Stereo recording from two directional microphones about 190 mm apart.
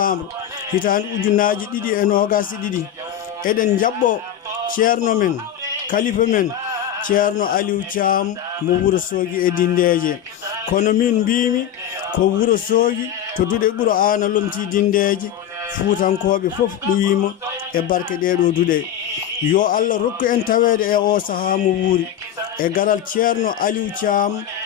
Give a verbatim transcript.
hitande ujunaji ɗiɗi e nogasi ɗiɗi eɗen jabbo ceerno men kalifa men ceerno Aliou Thiam mo Wourossogui e Dindeje kono min mbimi ko Wourossogui to duɗe ɓuuro ana lomti Dindeje fuutankoɓe fof ɗuwima e barke ɗeɗo duɗe yo Allah rokku en tawede e o saaha mo wuuri e garal ceerno Aliou Thiam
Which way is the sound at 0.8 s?
45° left (ahead or behind).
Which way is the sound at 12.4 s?
45° left (ahead or behind).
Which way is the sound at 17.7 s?
45° left (ahead or behind).